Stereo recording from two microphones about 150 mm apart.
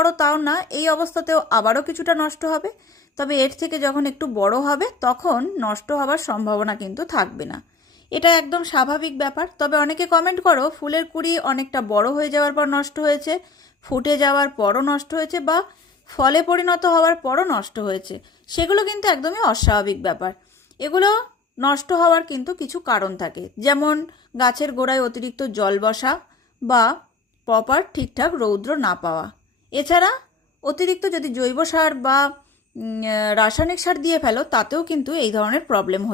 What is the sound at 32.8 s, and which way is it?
Speech, 10° left (ahead or behind).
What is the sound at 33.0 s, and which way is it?
A woman's voice, 25° left (ahead or behind).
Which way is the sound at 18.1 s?
30° left (ahead or behind).